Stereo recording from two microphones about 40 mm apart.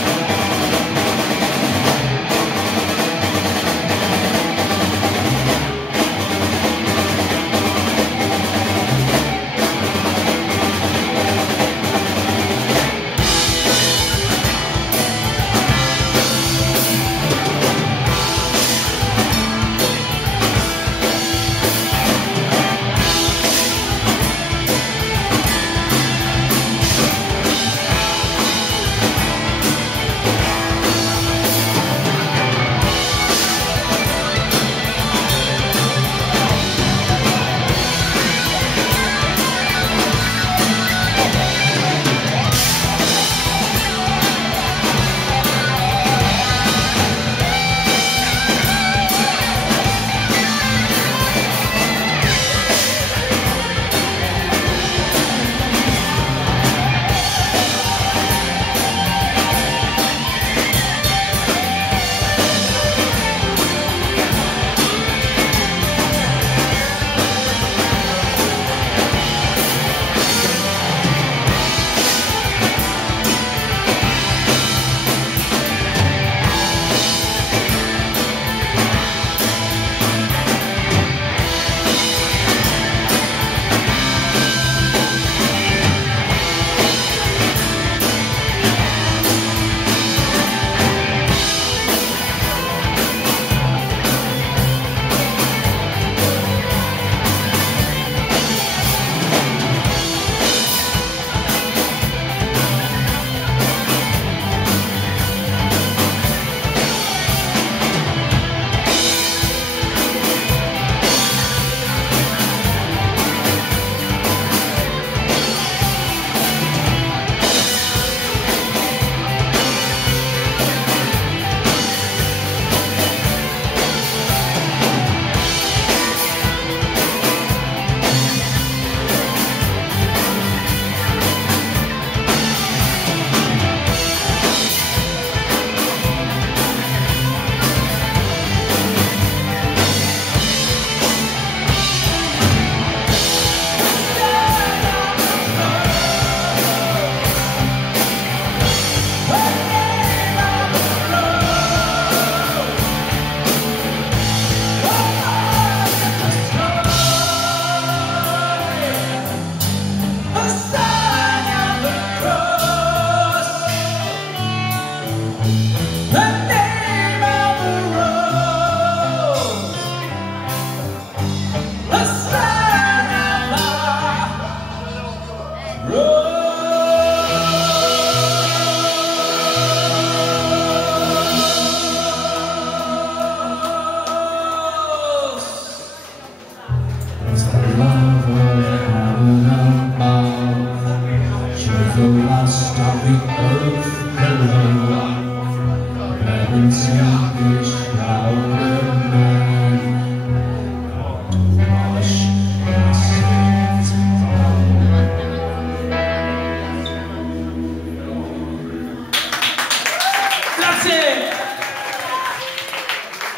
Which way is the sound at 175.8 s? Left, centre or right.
Right.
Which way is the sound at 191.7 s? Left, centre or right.
Right.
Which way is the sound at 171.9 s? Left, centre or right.
Right.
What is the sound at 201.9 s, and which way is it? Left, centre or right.
Music, right.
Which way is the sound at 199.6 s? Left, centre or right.
Centre.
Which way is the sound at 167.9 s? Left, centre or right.
Right.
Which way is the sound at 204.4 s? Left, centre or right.
Centre.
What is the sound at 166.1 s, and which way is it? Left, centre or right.
Music, right.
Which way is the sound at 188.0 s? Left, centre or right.
Right.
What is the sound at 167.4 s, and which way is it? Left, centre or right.
Music, centre.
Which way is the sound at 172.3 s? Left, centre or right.
Right.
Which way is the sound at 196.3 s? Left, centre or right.
Right.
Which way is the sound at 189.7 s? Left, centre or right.
Right.